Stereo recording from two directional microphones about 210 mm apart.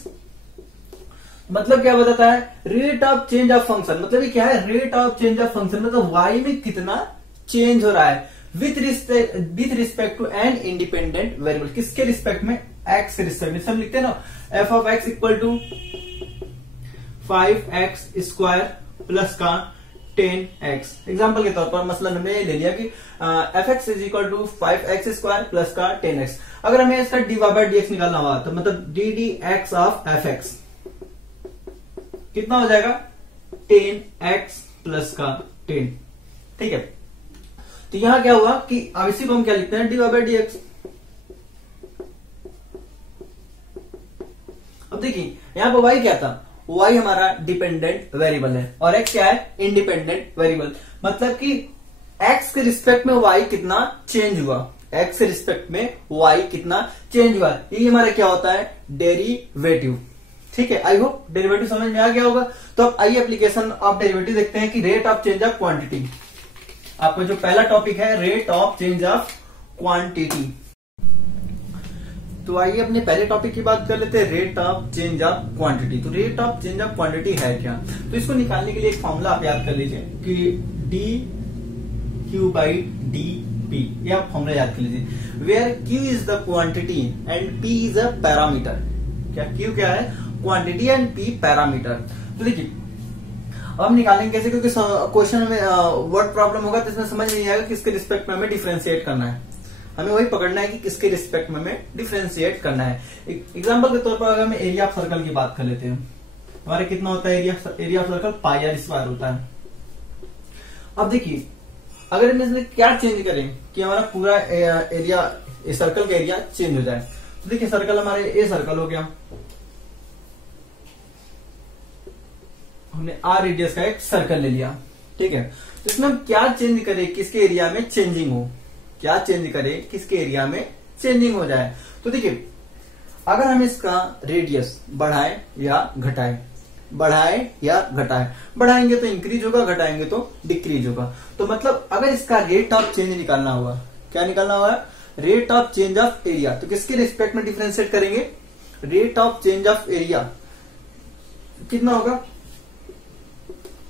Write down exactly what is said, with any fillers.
मतलब क्या बताता है, rate of change of function, मतलब ये क्या है, rate of change of function, मतलब y में कितना चेंज हो रहा है with respect with respect to an independent variable, किसके रिस्पेक्ट में, x के रिस्पेक्ट में। सब लिखते हैं ना, F of x equal to five x square plus का टेन एक्स। एग्जाम्पल के तौर पर मसलन हमने ले लिया कि F x is equal to five x square plus का टेन एक्स। अगर हमें इसका D Y by D x निकालना हुआ तो मतलब D D x of F x कितना हो जाएगा, टेन एक्स प्लस का टेन। ठीक है, तो यहां क्या हुआ कि अब इसी को हम क्या लिखते हैं, D Y by D x. अब देखिए यहां पर y क्या था, y हमारा डिपेंडेंट वेरिएबल है और x क्या है, इंडिपेंडेंट वेरिएबल। मतलब कि x के रिस्पेक्ट में y कितना चेंज हुआ, x के रिस्पेक्ट में y कितना चेंज हुआ, ये हमारा क्या होता है, डेरिवेटिव। ठीक है, आई होप डेरिवेटिव समझ में आ गया होगा। तो अब आइए एप्लीकेशन ऑफ डेरिवेटिव देखते हैं कि rate of change of quantity. आपका जो पहला टॉपिक है rate of change of quantity. तो आइए अपने पहले टॉपिक की बात कर लेते हैं, rate of change of quantity. तो rate of change of quantity है क्या, तो इसको निकालने के लिए एक फॉर्मूला आप याद कर लीजिए कि D Q by D P, ये आप फॉर्मूला याद कर लीजिए, where Q is the quantity and P is a parameter. क्या क्यू क्या है, क्वांटिटी एंड पी पैरामीटर। तो देखिए अब निकालेंगे कैसे, क्योंकि क्वेश्चन में वर्ड प्रॉब्लम होगा तो इसमें समझ नहीं आएगा किसके रिस्पेक्ट में हमें डिफरेंशिएट करना है, हमें वही पकड़ना है कि किसके रिस्पेक्ट में हमें डिफरेंशिएट करना है। एग्जांपल के तौर पर अगर हम एरिया ऑफ सर्कल की बात कर लेते हैं, हमारे कितना होता है area area of circle, pi are square होता है। अब देखिए अगर हम इसमें क्या चेंज करें कि हमारा पूरा एरिया सर्कल का एरिया चेंज हो जाए, तो देखिए सर्कल हमारे ए सर्कल हो गया, हमने आर रेडियस का एक सर्कल ले लिया। ठीक है, तो इसमें हम क्या चेंज करें किसके एरिया में चेंजिंग हो, क्या चेंज करें किसके एरिया में चेंजिंग हो जाए। तो देखिए अगर हम इसका रेडियस बढ़ाएं या घटाएं, बढ़ाएं या घटाएं, बढ़ाएंगे तो इंक्रीज होगा, घटाएंगे तो डिक्रीज होगा। तो मतलब अगर इसका रेट ऑफ चेंज निकालना हुआ, क्या निकालना हुआ, rate of change of area, तो किसके रिस्पेक्ट में डिफरेंशिएट करेंगे, rate of change of area कितना होगा,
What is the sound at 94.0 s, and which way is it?
Speech, 15° right (ahead or behind).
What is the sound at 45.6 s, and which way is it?
Speech, 20° right (ahead or behind).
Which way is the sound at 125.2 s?
25° right (ahead or behind).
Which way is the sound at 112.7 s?
25° right (ahead or behind).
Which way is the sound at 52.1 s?
15° right (ahead or behind).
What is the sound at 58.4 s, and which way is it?
Speech, 20° right (ahead or behind).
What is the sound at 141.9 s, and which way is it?
Speech, 15° right (ahead or behind).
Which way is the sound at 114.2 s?
15° right (ahead or behind).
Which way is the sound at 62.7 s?
20° right (ahead or behind).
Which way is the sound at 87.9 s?
20° right (ahead or behind).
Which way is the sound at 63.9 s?
Centre (ahead or behind).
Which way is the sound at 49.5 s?
20° right (ahead or behind).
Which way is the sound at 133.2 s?
10° right (ahead or behind).